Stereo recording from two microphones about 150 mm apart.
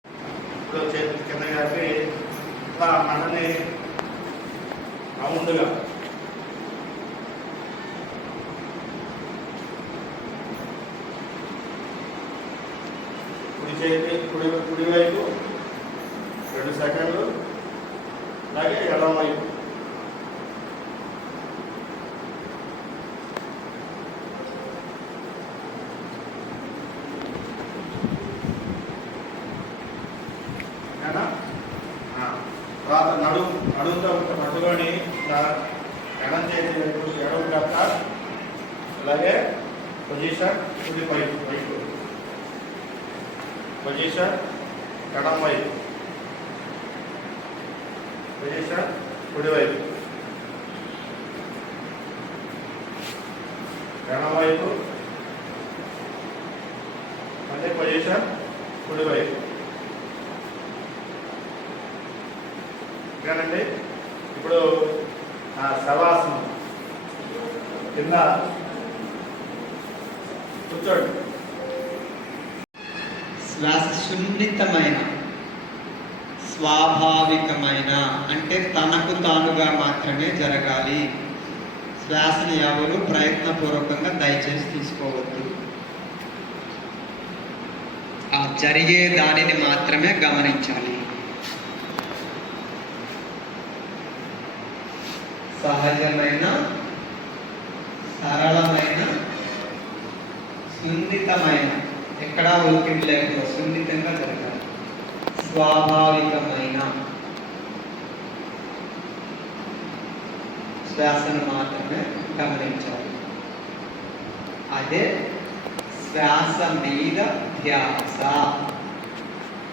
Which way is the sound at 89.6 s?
90° left.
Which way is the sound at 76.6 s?
45° left (ahead or behind).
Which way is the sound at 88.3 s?
75° left (ahead or behind).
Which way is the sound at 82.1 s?
45° left (ahead or behind).